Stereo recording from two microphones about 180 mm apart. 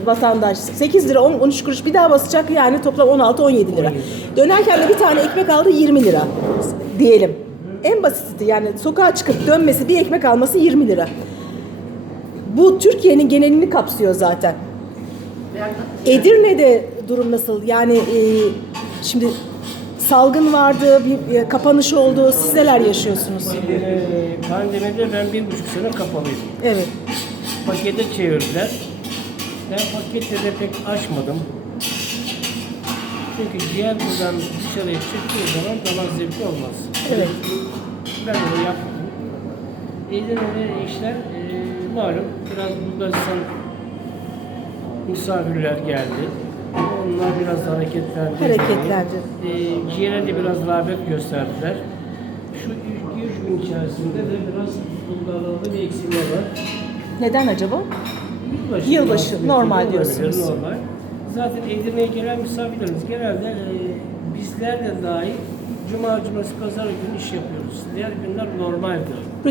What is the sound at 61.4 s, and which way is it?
A man's voice, 10° left (ahead or behind).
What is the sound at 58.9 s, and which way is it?
A woman's voice, 20° left (ahead or behind).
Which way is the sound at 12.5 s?
30° left (ahead or behind).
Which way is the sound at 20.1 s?
25° left (ahead or behind).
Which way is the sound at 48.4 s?
25° left (ahead or behind).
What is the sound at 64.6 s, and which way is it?
A man's voice, 15° left (ahead or behind).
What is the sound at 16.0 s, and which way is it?
A woman's voice, 30° left (ahead or behind).